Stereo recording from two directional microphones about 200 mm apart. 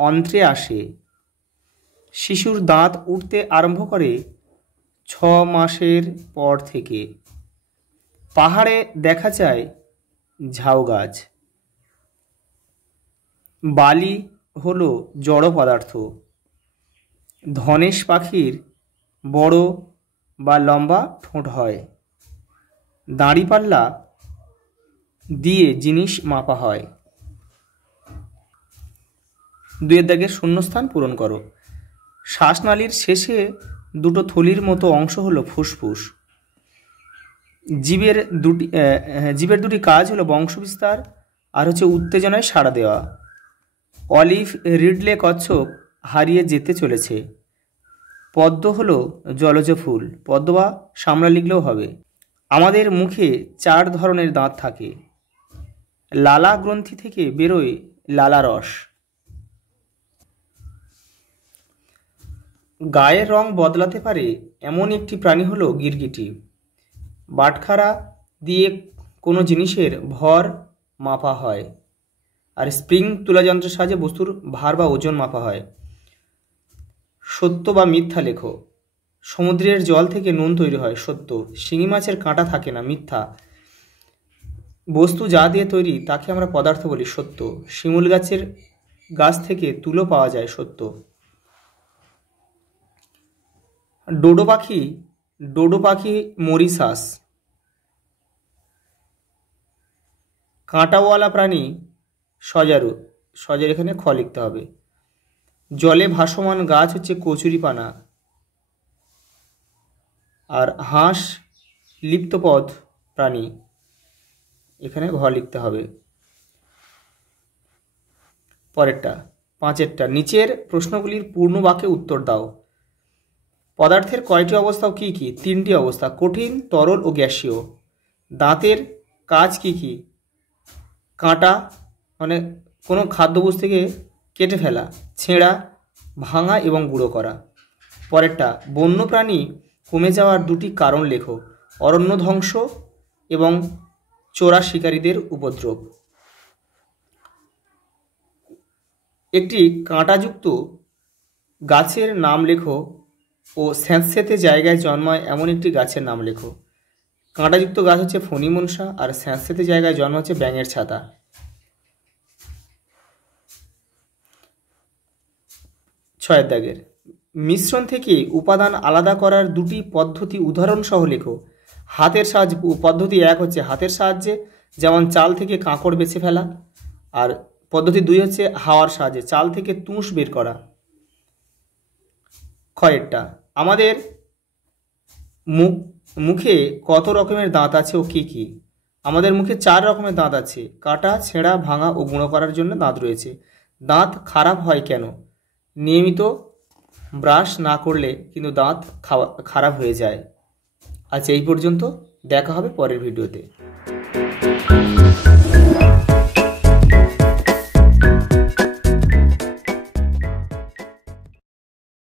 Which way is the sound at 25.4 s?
45° right (ahead or behind).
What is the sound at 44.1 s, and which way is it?
Speech, 45° right (ahead or behind).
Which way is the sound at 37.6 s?
45° right (ahead or behind).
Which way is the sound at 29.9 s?
45° right (ahead or behind).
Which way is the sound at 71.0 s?
30° right (ahead or behind).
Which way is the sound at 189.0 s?
35° right (ahead or behind).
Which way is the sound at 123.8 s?
30° right (ahead or behind).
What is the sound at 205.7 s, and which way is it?
Music, centre (ahead or behind).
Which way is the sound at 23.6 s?
45° right (ahead or behind).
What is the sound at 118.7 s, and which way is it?
Speech, 35° right (ahead or behind).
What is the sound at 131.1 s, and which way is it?
Speech, 35° right (ahead or behind).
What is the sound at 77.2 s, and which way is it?
A man's voice, 35° right (ahead or behind).